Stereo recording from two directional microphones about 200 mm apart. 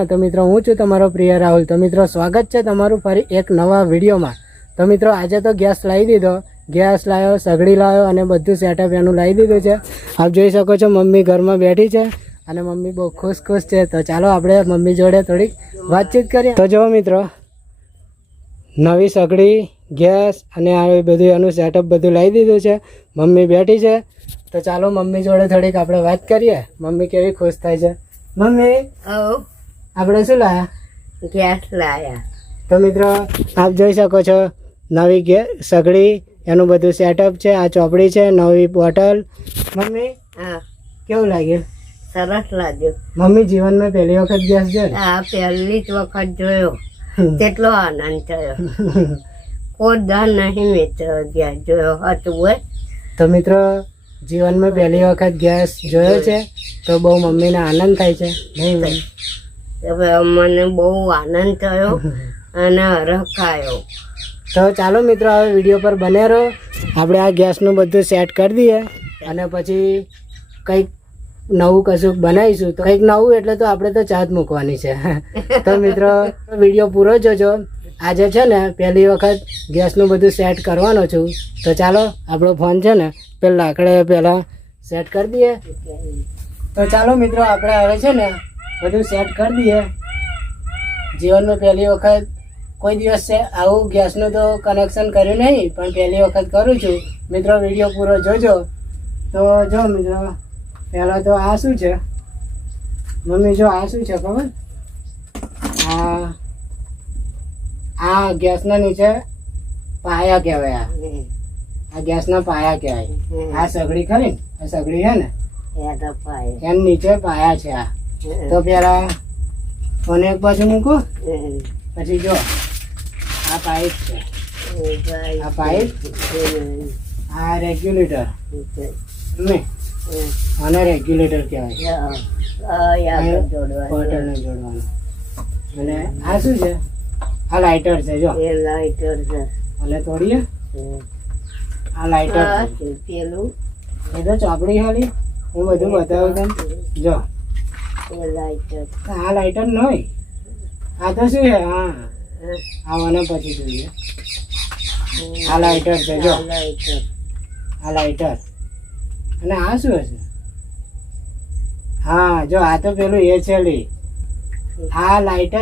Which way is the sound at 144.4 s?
Centre (ahead or behind).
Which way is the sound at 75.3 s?
20° right (ahead or behind).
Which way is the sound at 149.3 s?
Centre (ahead or behind).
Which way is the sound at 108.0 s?
5° right (ahead or behind).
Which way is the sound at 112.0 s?
5° right (ahead or behind).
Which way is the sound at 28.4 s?
20° right (ahead or behind).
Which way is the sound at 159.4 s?
5° right (ahead or behind).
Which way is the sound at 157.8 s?
Centre (ahead or behind).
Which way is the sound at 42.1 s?
15° right (ahead or behind).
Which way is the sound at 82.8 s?
5° right (ahead or behind).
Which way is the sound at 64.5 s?
5° right (ahead or behind).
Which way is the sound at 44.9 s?
20° right (ahead or behind).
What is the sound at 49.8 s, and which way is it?
Speech, 20° right (ahead or behind).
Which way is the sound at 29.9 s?
10° right (ahead or behind).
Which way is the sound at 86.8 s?
10° right (ahead or behind).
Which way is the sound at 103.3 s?
5° right (ahead or behind).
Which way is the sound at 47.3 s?
20° right (ahead or behind).